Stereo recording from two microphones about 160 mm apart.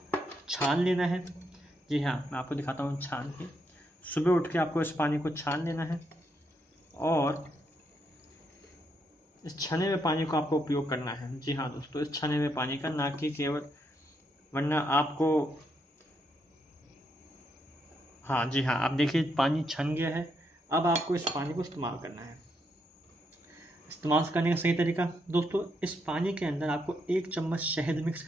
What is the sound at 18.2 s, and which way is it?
Speech, 10° left (ahead or behind).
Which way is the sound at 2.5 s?
10° left (ahead or behind).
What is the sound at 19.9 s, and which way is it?
Speech, 15° right (ahead or behind).